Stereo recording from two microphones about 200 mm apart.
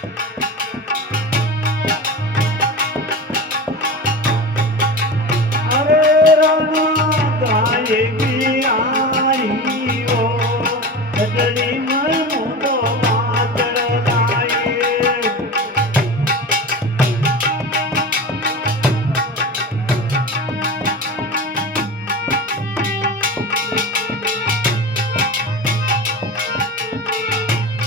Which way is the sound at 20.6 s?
45° right (ahead or behind).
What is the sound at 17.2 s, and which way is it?
Music, 45° right (ahead or behind).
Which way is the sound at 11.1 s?
50° right (ahead or behind).